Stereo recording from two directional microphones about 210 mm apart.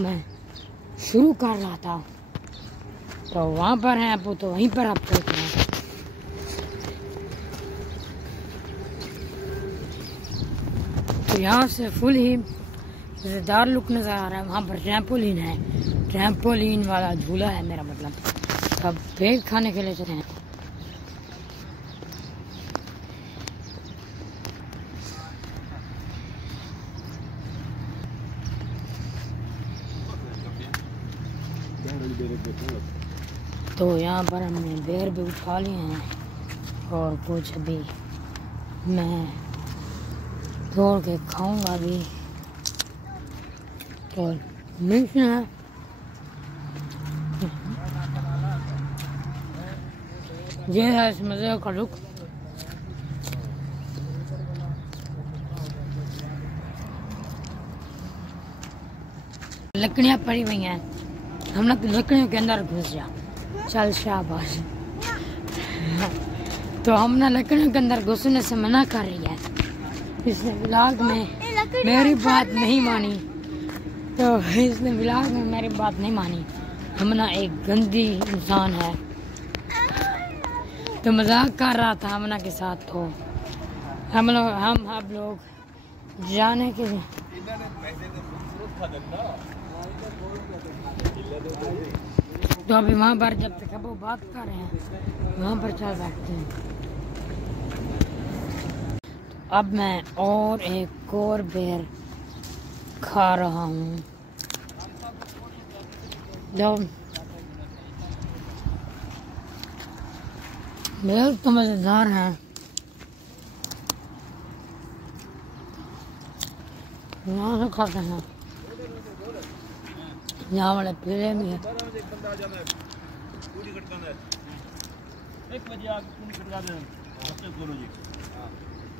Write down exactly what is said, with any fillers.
मैं शुरू कर रहा था तो वहाँ पर है आपको, तो वहीं पर आप पहुँच रहे हैं। तो यहाँ से फुल ही मज़ेदार लुक नज़र आ रहा है। वहाँ पर ट्रैम्पोलिन है, ट्रैम्पोलिन वाला झूला है मेरा मतलब। अब पेड़ खाने के लिए चलते हैं। तो यहाँ पर हमने बेर भी उठा लिए हैं और कुछ अभी मैं तोड़ के खाऊंगा भी। और मिर्च है, ये है इस मज़े का लुक। लकड़ियाँ पड़ी हुई हैं, हम लोग लकड़ियों के अंदर घुस जा। चल शाबाश। तो हम ना लकड़ियों के अंदर घुसने से मना कर रही है। इसने व्लॉग में मेरी बात नहीं मानी, तो इसने व्लॉग में मेरी बात नहीं मानी। हम ना एक गंदी इंसान है, तो मजाक कर रहा था हमना के साथ। तो हम लोग हम अब लोग जाने के लिए तो अभी वहाँ पर जब तक वो बात कर रहे हैं वहाँ पर चल बैठते हैं। अब मैं और एक और बेर खा रहा हूँ। जब बेर तो मज़ेदार है, यहाँ से खाते हैं। यहाँ वाले पीले भी है।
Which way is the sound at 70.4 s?
15° right (ahead or behind).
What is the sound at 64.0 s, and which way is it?
Speech, 5° right (ahead or behind).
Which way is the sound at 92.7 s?
55° left (ahead or behind).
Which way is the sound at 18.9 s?
10° right (ahead or behind).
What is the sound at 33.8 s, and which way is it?
Speech, 5° right (ahead or behind).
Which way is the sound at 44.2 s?
Centre (ahead or behind).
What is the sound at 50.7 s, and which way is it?
Speech, 5° right (ahead or behind).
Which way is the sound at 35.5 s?
10° right (ahead or behind).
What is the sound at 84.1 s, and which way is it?
Speech, 5° right (ahead or behind).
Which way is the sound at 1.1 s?
15° right (ahead or behind).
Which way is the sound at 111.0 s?
20° right (ahead or behind).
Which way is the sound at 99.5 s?
Centre (ahead or behind).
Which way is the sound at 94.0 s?
10° left (ahead or behind).